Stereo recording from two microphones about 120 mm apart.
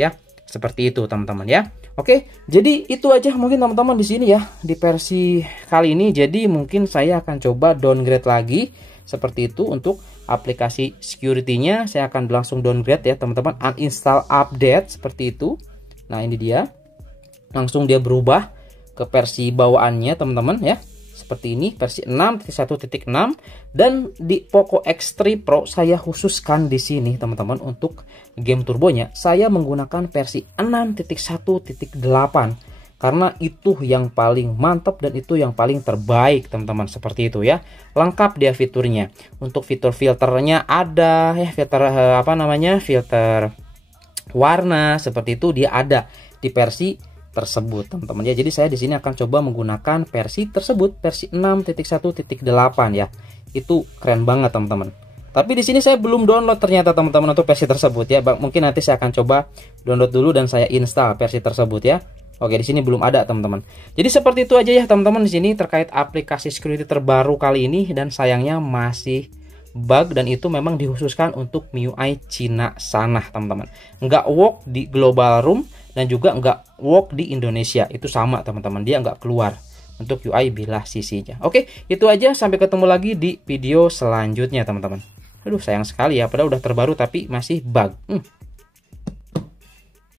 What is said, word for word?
ya. Seperti itu teman-teman ya. Oke, jadi itu aja mungkin teman-teman di sini ya di versi kali ini. Jadi mungkin saya akan coba downgrade lagi seperti itu untuk aplikasi security-nya. Saya akan langsung downgrade ya teman-teman, uninstall update seperti itu. Nah, ini dia. Langsung dia berubah ke versi bawaannya teman-teman ya. Seperti ini, versi enam titik satu titik enam, dan di Poco X tiga Pro saya khususkan di sini teman-teman untuk game turbonya saya menggunakan versi enam titik satu titik delapan karena itu yang paling mantap dan itu yang paling terbaik teman-teman, seperti itu ya. Lengkap dia fiturnya. Untuk fitur filternya ada ya, filter apa namanya? filter warna seperti itu dia ada di versi tersebut teman-teman ya. Jadi saya di sini akan coba menggunakan versi tersebut, versi enam titik satu titik delapan ya. Itu keren banget teman-teman. Tapi di sini saya belum download ternyata teman-teman untuk versi tersebut ya. Mungkin nanti saya akan coba download dulu dan saya install versi tersebut ya. Oke, di sini belum ada teman-teman. Jadi seperti itu aja ya teman-teman di sini terkait aplikasi security terbaru kali ini, dan sayangnya masih bug, dan itu memang dikhususkan untuk M I U I Cina sana teman-teman. Nggak work di global room dan juga nggak work di Indonesia. Itu sama teman-teman, dia nggak keluar untuk U I bilah sisinya. Oke, itu aja, sampai ketemu lagi di video selanjutnya teman-teman. Aduh sayang sekali ya, padahal udah terbaru tapi masih bug. hmm.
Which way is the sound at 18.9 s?
45° left (ahead or behind).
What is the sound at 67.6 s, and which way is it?
Speech, centre (ahead or behind).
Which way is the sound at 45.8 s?
30° left (ahead or behind).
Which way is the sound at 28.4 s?
5° left (ahead or behind).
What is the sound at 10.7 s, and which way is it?
Speech, 5° left (ahead or behind).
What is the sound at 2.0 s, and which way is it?
Speech, 25° left (ahead or behind).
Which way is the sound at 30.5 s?
20° left (ahead or behind).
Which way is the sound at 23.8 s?
30° left (ahead or behind).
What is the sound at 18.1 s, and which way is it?
Speech, 15° left (ahead or behind).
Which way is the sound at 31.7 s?
30° left (ahead or behind).